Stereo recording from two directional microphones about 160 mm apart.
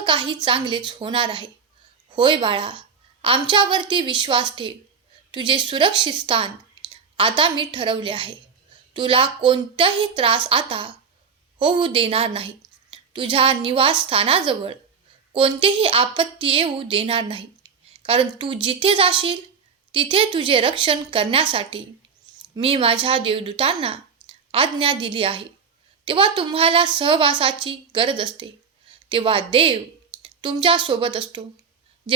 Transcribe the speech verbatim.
काही चांगलेच होणार आहे. होय बाळा, आमच्यावरती विश्वास ठेव. तुझे सुरक्षित स्थान आता मी ठरवले आहे. तुला कोणताही त्रास आता होऊ देणार नाही. तुझ्या निवासस्थानाजवळ कोणतीही आपत्ती येऊ देणार नाही. कारण तू जिथे जाशील तिथे तुझे रक्षण करण्यासाठी मी माझ्या देवदूतांना आज्ञा दिली आहे. तेव्हा तुम्हाला सहवासाची गरज असते तेव्हा देव तुमच्यासोबत असतो.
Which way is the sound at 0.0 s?
30° right (ahead or behind).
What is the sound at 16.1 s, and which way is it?
Speech, 35° right (ahead or behind).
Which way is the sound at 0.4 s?
30° right (ahead or behind).